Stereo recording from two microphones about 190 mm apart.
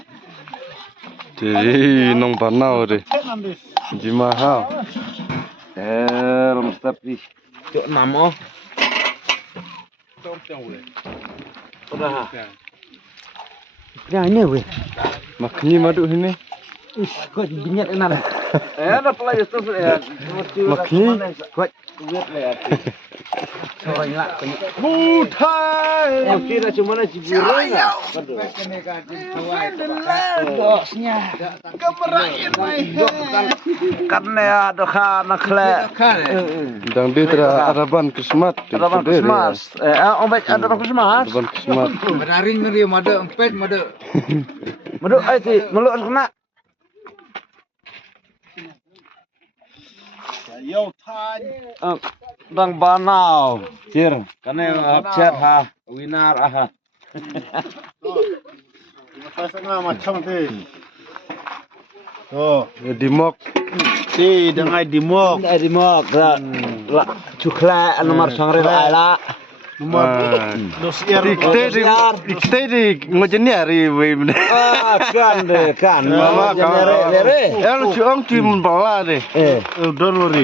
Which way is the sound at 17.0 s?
30° left (ahead or behind).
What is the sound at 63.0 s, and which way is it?
Speech, 5° left (ahead or behind).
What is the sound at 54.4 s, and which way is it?
Speech, 65° left (ahead or behind).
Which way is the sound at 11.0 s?
30° right (ahead or behind).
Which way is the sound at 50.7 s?
25° left (ahead or behind).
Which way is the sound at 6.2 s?
10° right (ahead or behind).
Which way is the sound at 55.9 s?
45° left (ahead or behind).